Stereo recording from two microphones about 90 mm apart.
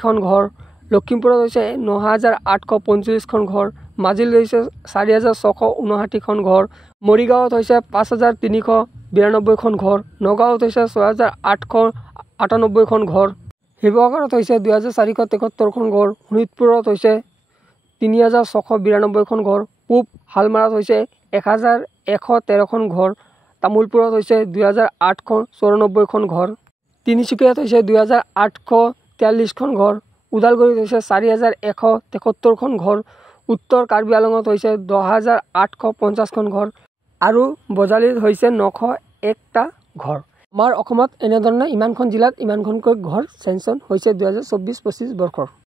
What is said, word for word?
খন ঘৰ, লখিমপুৰত হৈছে ন হাজাৰ আঠশ পঞ্চল্লিছখন ঘৰ, মাজুলীত হৈছে চাৰি হাজাৰ ছশ ঊনষাঠিখন ঘৰ, মৰিগাঁৱত হৈছে পাঁচ হাজাৰ তিনিশ বিৰানব্বৈখন ঘৰ, নগাঁৱত হৈছে ছয় হাজাৰ আঠশ আঠানব্বৈখন ঘৰ, শিৱসাগৰত হৈছে দুই হাজাৰ চাৰিশ তেসত্তৰখন ঘৰ, শোণিতপুৰত হৈছে তিনি হাজাৰ ছশ বিৰানব্বৈখন ঘৰ, পূব শালমাৰাত হৈছে এক হাজাৰ এশ তেৰখন ঘৰ, তামোলপুৰত হৈছে দুই হাজাৰ আঠশ চৌৰানব্বৈখন ঘৰ, তিনিচুকীয়াত হৈছে দুই হাজাৰ আঠশ তিয়াল্লিছখন ঘৰ, ওদালগুৰিত হৈছে চাৰি হাজাৰ এশ তেসত্তৰখন ঘৰ, উত্তৰ কাৰ্বি আংলঙত হৈছে দহ হাজাৰ আঠশ পঞ্চাছখন ঘৰ আৰু বজালীত হৈছে নশ একটা ঘৰ। আমাৰ অসমত এনেধৰণে ইমানখন জিলাত ইমানখনকৈ ঘৰ চেংচন হৈছে দুই হাজাৰ চৌব্বিছ পঁচিছ বৰ্ষৰ।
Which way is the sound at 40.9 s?
55° right (ahead or behind).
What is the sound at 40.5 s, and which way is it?
Speech, 70° right (ahead or behind).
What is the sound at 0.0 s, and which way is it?
Speech, centre (ahead or behind).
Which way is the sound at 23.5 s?
10° right (ahead or behind).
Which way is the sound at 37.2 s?
25° right (ahead or behind).